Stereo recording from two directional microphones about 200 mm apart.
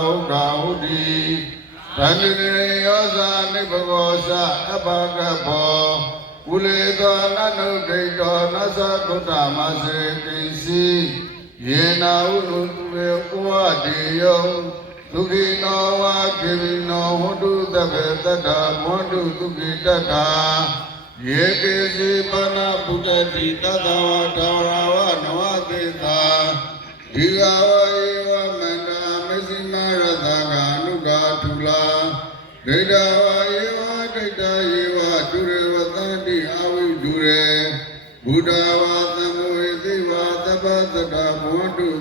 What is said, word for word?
Gaudi Palini Yosani Bagosa Abagabo Uledo Nanu Gato Nasa Kutamase Kisi Yena Ulutume Uadiyo Tukino Wakino Hudu Tabetata Mondu Tukitata Yekesi Pana Putati Tatawa Tawarawa Nawatita Digawa Iwa Mena Mesima Rathaga Nuga Tula Dedawa Iwa Deda Iwa Dure Vatandi Awi Dure Buddha Vatamu Idiva Tabatata Mondu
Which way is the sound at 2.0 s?
10° right (ahead or behind).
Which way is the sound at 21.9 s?
25° left (ahead or behind).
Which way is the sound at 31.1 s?
65° left (ahead or behind).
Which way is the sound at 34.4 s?
65° left (ahead or behind).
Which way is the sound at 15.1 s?
10° right (ahead or behind).